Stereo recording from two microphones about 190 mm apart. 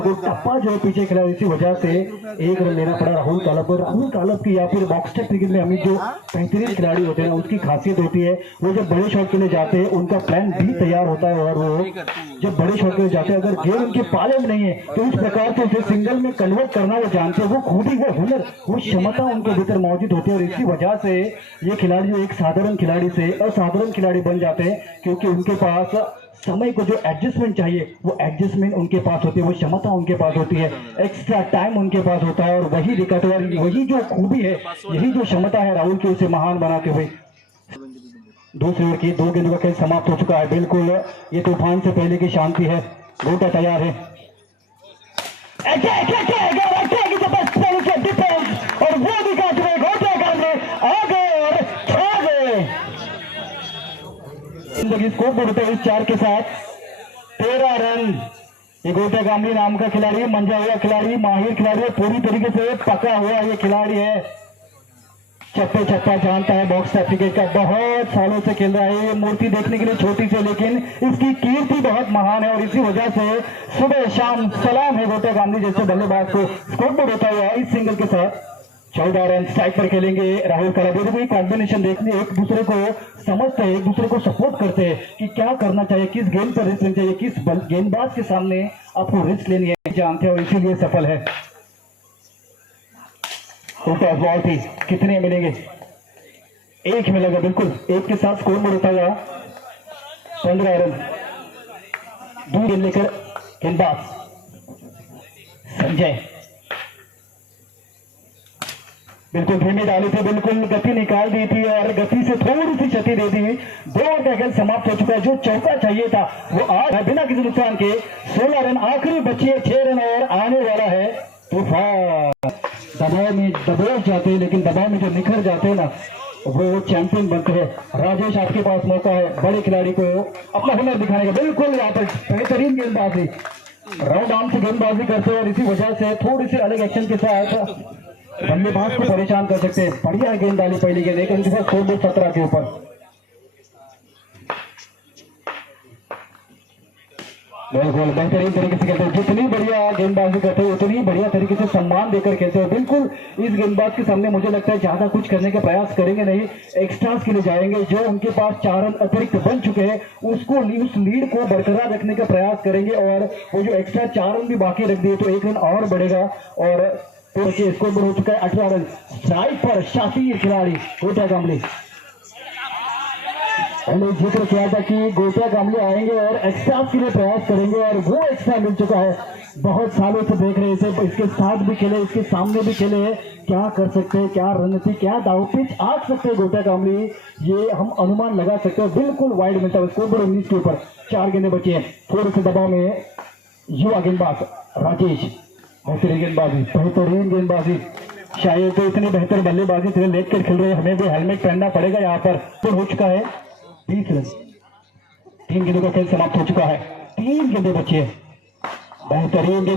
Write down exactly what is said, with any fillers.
टप्पा जो है पीछे खिलाड़ी की वजह से एक रन लेना पड़ा राहुल कालप को। राहुल कालप की या फिर बॉक्स टेक क्रिकेट में हमें जो बेहतरीन खिलाड़ी होते हैं उसकी खासियत होती है वो जब बड़े शॉट के लिए जाते हैं उनका प्लान भी तैयार होता है और वो जब बड़े शॉट के लिए जाते हैं अगर गेम उनके पाले में नहीं है तो इस प्रकार से उसे सिंगल में कन्वर्ट करना वो जानते हैं। वो खुद ही वो हुनर वो क्षमता उनके भीतर मौजूद होती है और इसी वजह से ये खिलाड़ी एक साधारण खिलाड़ी से असाधारण खिलाड़ी बन जाते हैं क्योंकि उनके पास समय को जो एडजस्टमेंट चाहिए वो एडजस्टमेंट उनके पास होती है, वो क्षमता उनके पास होती है, एक्स्ट्रा टाइम उनके पास होता है और वही दिक्कत है, वही जो खूबी है, यही जो क्षमता है राहुल की उसे महान बनाते हुए। दूसरी ओर की दो गेंदों का खेल समाप्त हो चुका है। बिल्कुल ये तूफान से पहले की शांति है। गोटा तैयार है और वो दिखाते हुए गोटा आगे जिंदगी स्कोर बोर्ड होता है इस चार के साथ तेरह रन। ये गोटा गामली नाम का खिलाड़ी मंजा हुआ खिलाड़ी, माहिर खिलाड़ी, पूरी तरीके से पका हुआ ये खिलाड़ी है। चप्पे चप्पा जानता है बॉक्स क्रिकेट का, बहुत सालों से खेल रहा है। ये मूर्ति देखने के लिए छोटी से लेकिन इसकी कीर्ति बहुत महान है और इसी वजह से सुबह शाम सलाम है गोटा गामली जैसे बल्लेबाज को। स्कोर बोर्ड होता हुआ इस सिंगल के साथ चौदह रन स्ट्राइक पर खेलेंगे राहुल कालप। कोई कॉम्बिनेशन देखने एक दूसरे को समझते हैं, एक दूसरे को सपोर्ट करते हैं कि क्या करना चाहिए, किस गेंद पर रिस्क लेना चाहिए, किस गेंदबाज के सामने आपको रिस्क लेनी है, जानते हैं और इसीलिए सफल है। बॉल थी, कितने मिलेंगे? एक मिलेगा, बिल्कुल एक के साथ स्कोर बोर्ड होता हुआ पंद्रह रन। दो गेंद लेकर गेंदबाज संजय बिल्कुल धीमी डाली थी, बिल्कुल गति निकाल दी थी और गति से थोड़ी सी क्षति दे दी। दो ओवर का खेल समाप्त हो चुका है। जो चौका चाहिए था वो आज बिना किसी नुकसान के सोलह रन, आखिरी बची है छह रन और आने वाला है तूफान। दबाव में दबोच जाते हैं लेकिन दबाव में जो निखर जाते हैं ना वो चैंपियन बनते हैं। राजेश आपके पास मौका है बड़े खिलाड़ी को अपना हुनर दिखाने का। बिल्कुल यहाँ पर बेहतरीन गेंदबाजी, राउंड आर्म से गेंदबाजी करते हैं और इसी वजह से थोड़ी सी अलग एक्शन के साथ बल्लेबाज को परेशान कर सकते हैं। बढ़िया गेंद डाली पहली गेंद, एक उनके साथ स्कोर बोर्ड सत्रह के ऊपर। बिल्कुल बेहतरीन तरीके से खेलते हैं, जितनी बढ़िया गेंदबाजी करते हैं उतनी बढ़िया तरीके से सम्मान देकर खेलते हैं। बिल्कुल इस गेंदबाज के सामने मुझे लगता है ज्यादा कुछ करने का प्रयास करेंगे नहीं, एक्स्ट्रास के लिए जाएंगे। जो उनके पास चार रन अतिरिक्त बन चुके हैं उसको उस लीड को बरकरार रखने का प्रयास करेंगे और वो जो एक्स्ट्रा चार रन भी बाकी रख दिए तो एक रन और बढ़ेगा और तो स्कोर बोर्ड हो चुका है अठारह रन। स्ट्राइक पर शातिर खिलाड़ी गोटा गामली। हमने जिक्र किया था कि गोटा गामली आएंगे और एक्स्ट्रा के लिए प्रयास करेंगे और वो एक्स्ट्रा मिल चुका है। बहुत सालों से देख रहे हैं, इसके साथ भी खेले, इसके सामने भी खेले, क्या कर सकते हैं, क्या रणनीति, क्या दाव पिच आ सकते हैं गोटा गामली, ये हम अनुमान लगा सकते हैं। बिल्कुल वाइड मिलता है। स्कोर बोर्ड उन्नीस के ऊपर, चार गेंदे बची है। थोड़े से दबाव में युवा गेंदबाज राजेश, बेहतरीन गेंदबाजी, बेहतरीन गेंदबाजी। शायद तो इतनी बेहतर बल्लेबाजी इतने लेट कर खेल रहे हैं, हमें भी हेलमेट पहनना पड़ेगा यहाँ पर। तो हो चुका है बीस रन। तीन गेंदों का खेल समाप्त हो चुका है, तीन गेंदे बचे हैं। बेहतरीन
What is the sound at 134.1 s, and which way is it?
A man's voice, 30° left (ahead or behind).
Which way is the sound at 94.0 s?
35° left (ahead or behind).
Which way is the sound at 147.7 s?
30° left (ahead or behind).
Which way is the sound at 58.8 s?
35° left (ahead or behind).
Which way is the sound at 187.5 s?
25° left (ahead or behind).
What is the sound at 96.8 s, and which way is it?
Speech, 30° left (ahead or behind).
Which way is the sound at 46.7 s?
35° left (ahead or behind).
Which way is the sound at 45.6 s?
35° left (ahead or behind).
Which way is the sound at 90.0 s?
35° left (ahead or behind).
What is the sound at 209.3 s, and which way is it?
A man's voice, 35° left (ahead or behind).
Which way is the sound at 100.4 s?
35° left (ahead or behind).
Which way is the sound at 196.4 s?
30° left (ahead or behind).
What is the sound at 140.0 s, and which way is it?
A man's voice, 30° left (ahead or behind).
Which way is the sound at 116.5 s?
35° left (ahead or behind).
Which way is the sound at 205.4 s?
35° left (ahead or behind).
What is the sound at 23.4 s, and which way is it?
Speech, 35° left (ahead or behind).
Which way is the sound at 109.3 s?
35° left (ahead or behind).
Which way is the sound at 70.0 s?
35° left (ahead or behind).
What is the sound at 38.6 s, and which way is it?
Speech, 35° left (ahead or behind).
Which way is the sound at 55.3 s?
35° left (ahead or behind).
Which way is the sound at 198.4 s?
35° left (ahead or behind).